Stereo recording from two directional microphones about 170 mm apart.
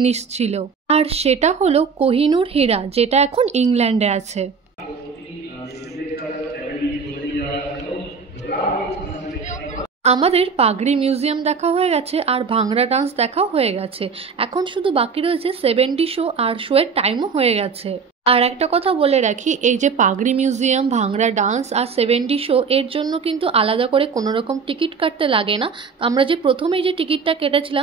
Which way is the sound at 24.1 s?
20° right (ahead or behind).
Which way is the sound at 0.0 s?
40° right (ahead or behind).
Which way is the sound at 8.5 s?
80° left.